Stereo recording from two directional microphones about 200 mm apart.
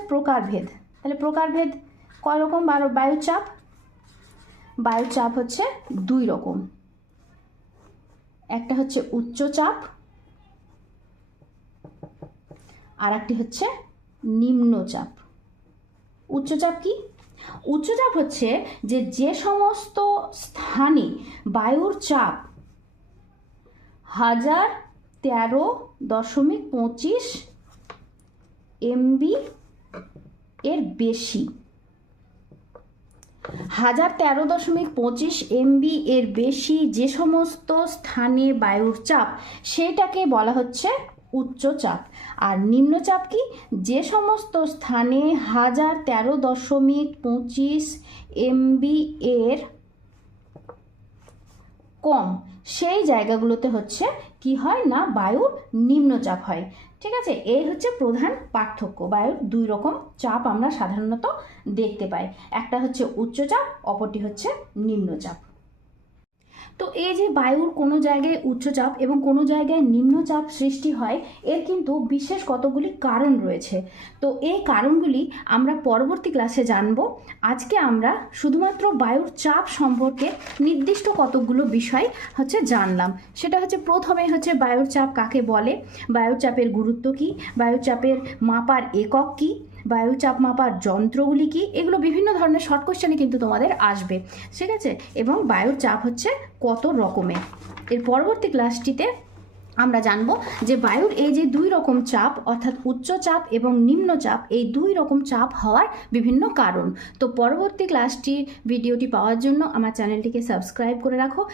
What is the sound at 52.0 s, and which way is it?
A woman's voice, 20° right (ahead or behind).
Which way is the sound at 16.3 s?
20° right (ahead or behind).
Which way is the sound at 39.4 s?
25° right (ahead or behind).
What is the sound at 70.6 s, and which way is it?
A woman's voice, 15° right (ahead or behind).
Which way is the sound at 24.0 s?
25° right (ahead or behind).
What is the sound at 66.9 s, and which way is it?
A woman's voice, 40° right (ahead or behind).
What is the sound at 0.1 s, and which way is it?
Speech, 15° right (ahead or behind).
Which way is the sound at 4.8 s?
15° right (ahead or behind).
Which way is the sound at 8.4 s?
25° right (ahead or behind).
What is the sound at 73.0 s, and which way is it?
A woman's voice, 40° right (ahead or behind).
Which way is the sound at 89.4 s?
40° right (ahead or behind).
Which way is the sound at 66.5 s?
35° right (ahead or behind).